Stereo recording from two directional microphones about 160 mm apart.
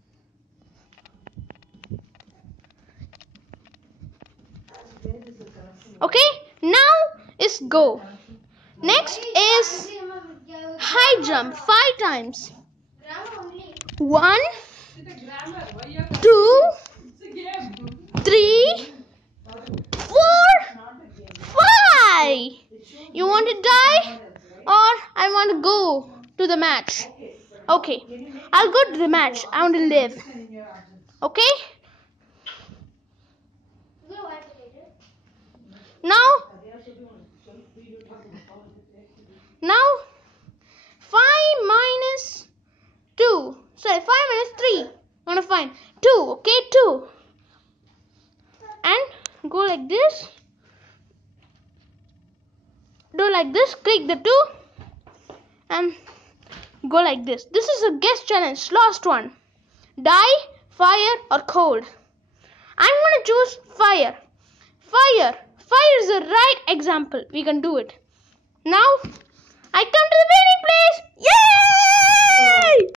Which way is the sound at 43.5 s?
10° right (ahead or behind).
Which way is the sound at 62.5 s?
35° right (ahead or behind).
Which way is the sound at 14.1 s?
Centre (ahead or behind).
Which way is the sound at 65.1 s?
5° right (ahead or behind).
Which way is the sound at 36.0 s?
Centre (ahead or behind).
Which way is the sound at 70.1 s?
Centre (ahead or behind).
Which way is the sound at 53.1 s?
10° right (ahead or behind).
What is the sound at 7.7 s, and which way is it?
A woman's voice, centre (ahead or behind).